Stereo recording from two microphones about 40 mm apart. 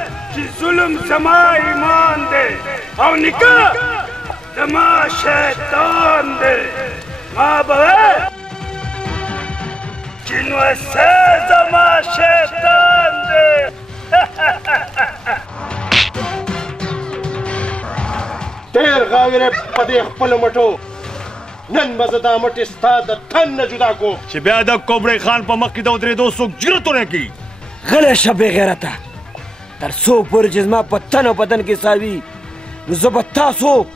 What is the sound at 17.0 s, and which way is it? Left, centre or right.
Music, left.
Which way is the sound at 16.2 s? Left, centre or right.
Centre.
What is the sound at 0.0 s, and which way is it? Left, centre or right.
A man's voice, left.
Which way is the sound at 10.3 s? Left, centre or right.
Left.